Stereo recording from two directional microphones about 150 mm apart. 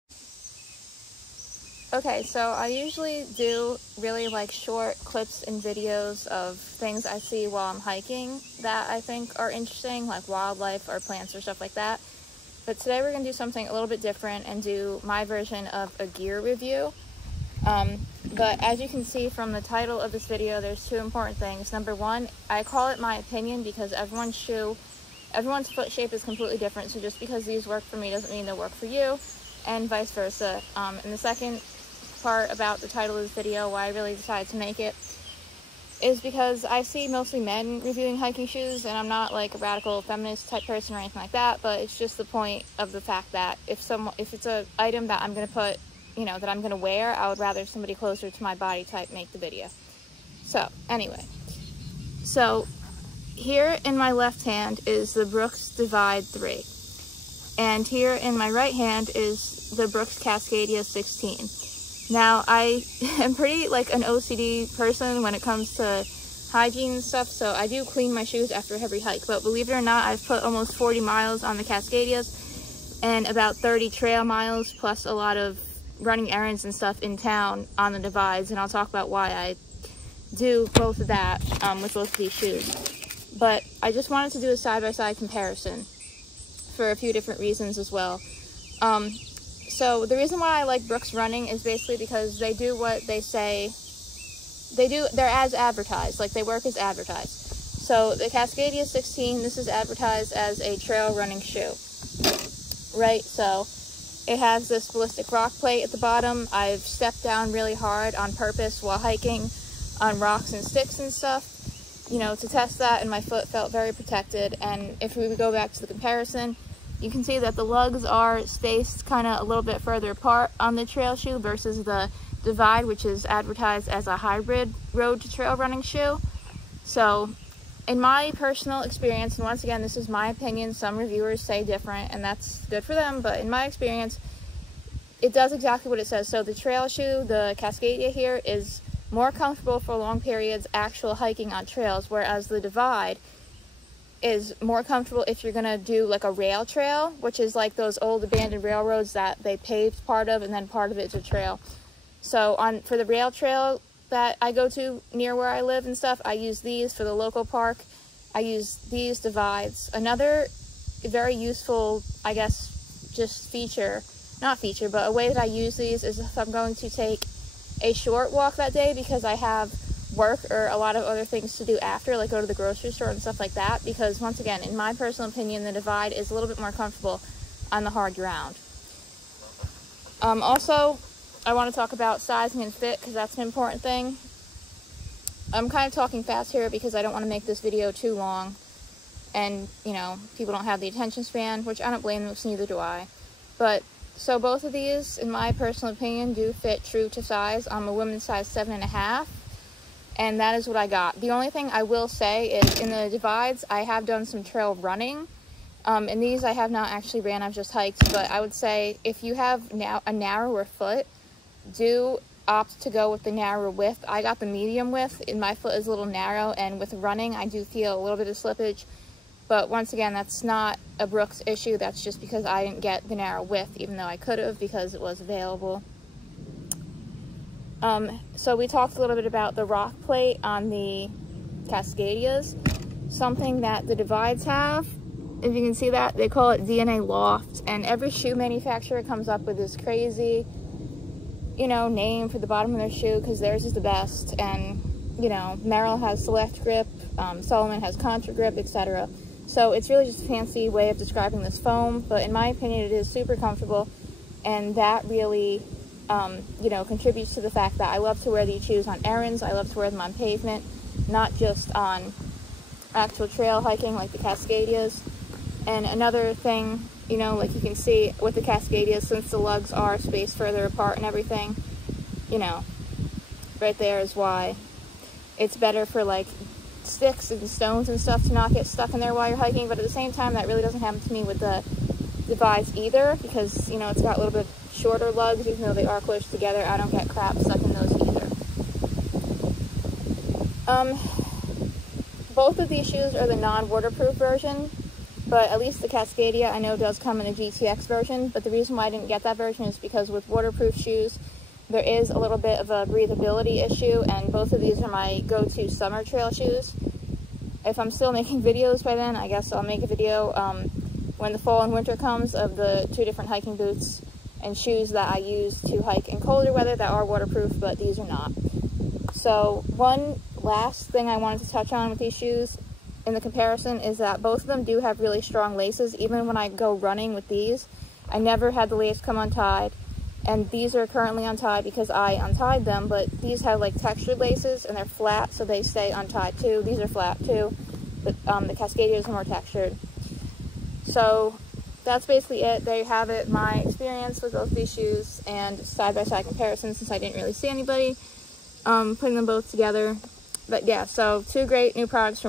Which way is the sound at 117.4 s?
10° left (ahead or behind).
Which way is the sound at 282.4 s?
10° left (ahead or behind).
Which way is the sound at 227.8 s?
10° left (ahead or behind).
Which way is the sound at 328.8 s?
10° left (ahead or behind).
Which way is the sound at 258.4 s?
15° left (ahead or behind).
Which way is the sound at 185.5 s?
5° left (ahead or behind).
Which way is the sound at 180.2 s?
5° left (ahead or behind).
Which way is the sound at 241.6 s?
10° left (ahead or behind).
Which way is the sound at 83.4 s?
15° left (ahead or behind).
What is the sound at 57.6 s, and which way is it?
Speech, 10° left (ahead or behind).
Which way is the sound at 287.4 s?
15° left (ahead or behind).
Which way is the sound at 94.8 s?
Centre (ahead or behind).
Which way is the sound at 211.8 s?
Centre (ahead or behind).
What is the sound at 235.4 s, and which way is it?
Speech, 10° left (ahead or behind).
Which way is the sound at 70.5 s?
10° left (ahead or behind).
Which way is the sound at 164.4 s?
5° left (ahead or behind).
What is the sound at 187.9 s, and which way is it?
Speech, centre (ahead or behind).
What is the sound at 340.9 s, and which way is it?
A woman's voice, 10° left (ahead or behind).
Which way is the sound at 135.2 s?
10° left (ahead or behind).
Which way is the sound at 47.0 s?
15° left (ahead or behind).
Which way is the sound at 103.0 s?
5° left (ahead or behind).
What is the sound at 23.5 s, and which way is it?
A woman's voice, 10° left (ahead or behind).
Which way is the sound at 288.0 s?
35° right (ahead or behind).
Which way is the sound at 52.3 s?
5° left (ahead or behind).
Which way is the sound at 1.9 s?
10° left (ahead or behind).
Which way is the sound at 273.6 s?
10° left (ahead or behind).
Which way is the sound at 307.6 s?
10° left (ahead or behind).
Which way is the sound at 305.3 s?
15° left (ahead or behind).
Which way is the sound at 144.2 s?
5° left (ahead or behind).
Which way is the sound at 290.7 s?
15° left (ahead or behind).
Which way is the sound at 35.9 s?
10° left (ahead or behind).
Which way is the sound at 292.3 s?
15° left (ahead or behind).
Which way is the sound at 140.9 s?
10° left (ahead or behind).